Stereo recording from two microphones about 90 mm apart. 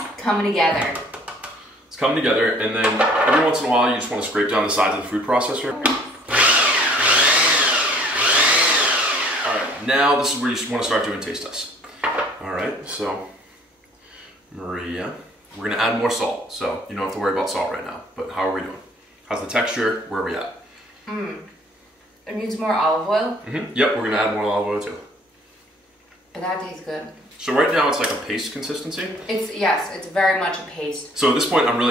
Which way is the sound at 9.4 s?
10° right (ahead or behind).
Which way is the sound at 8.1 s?
15° right (ahead or behind).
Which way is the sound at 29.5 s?
5° left (ahead or behind).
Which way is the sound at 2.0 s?
10° right (ahead or behind).